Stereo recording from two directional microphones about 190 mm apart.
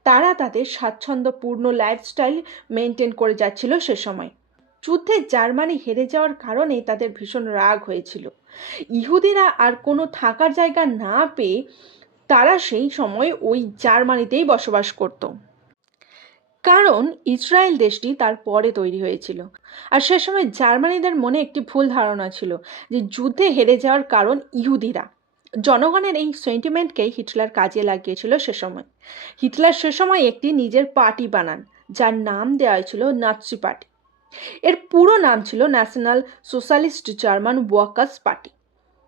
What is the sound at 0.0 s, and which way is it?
A woman's voice, 35° right (ahead or behind).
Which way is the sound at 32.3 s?
25° right (ahead or behind).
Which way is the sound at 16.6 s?
40° right (ahead or behind).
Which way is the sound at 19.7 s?
35° right (ahead or behind).